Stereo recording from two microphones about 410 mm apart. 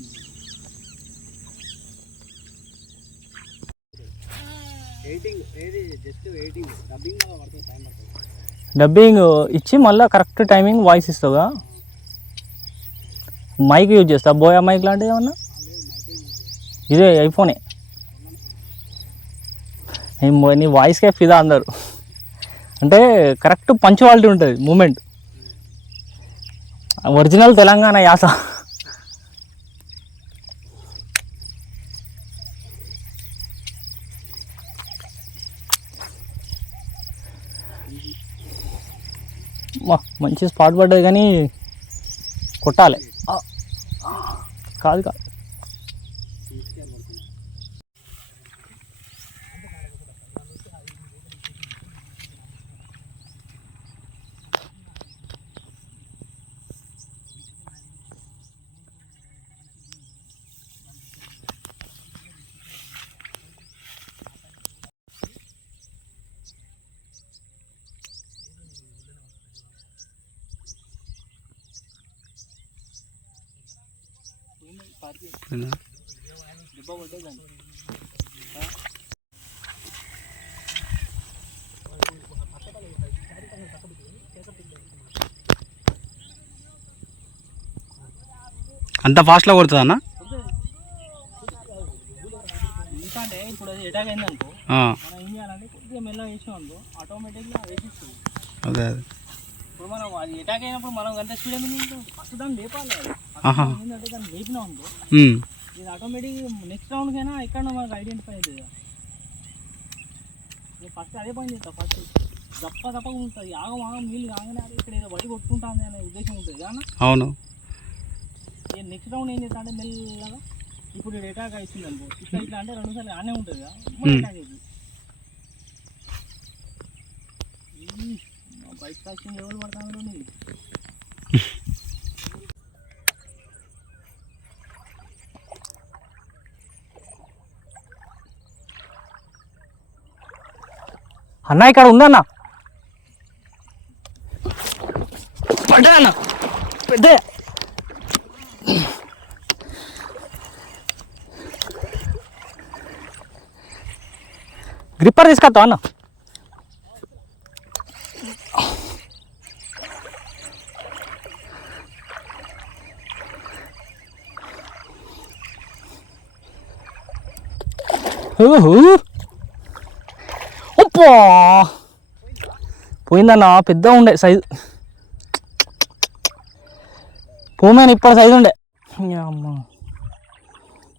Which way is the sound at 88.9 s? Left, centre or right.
Centre.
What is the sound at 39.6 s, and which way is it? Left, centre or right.
Music, left.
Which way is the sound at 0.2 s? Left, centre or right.
Centre.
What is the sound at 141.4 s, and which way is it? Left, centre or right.
A man's voice, centre.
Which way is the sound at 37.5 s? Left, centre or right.
Right.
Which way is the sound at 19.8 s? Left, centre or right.
Centre.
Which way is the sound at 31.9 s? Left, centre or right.
Right.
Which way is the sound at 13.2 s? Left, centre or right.
Centre.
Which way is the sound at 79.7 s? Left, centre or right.
Centre.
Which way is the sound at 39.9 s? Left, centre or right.
Centre.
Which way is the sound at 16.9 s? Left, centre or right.
Centre.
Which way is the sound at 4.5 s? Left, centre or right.
Centre.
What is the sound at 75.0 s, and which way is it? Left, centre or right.
Speech, centre.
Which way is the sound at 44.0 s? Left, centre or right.
Centre.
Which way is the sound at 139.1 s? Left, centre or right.
Centre.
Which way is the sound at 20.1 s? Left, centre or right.
Centre.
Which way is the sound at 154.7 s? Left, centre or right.
Centre.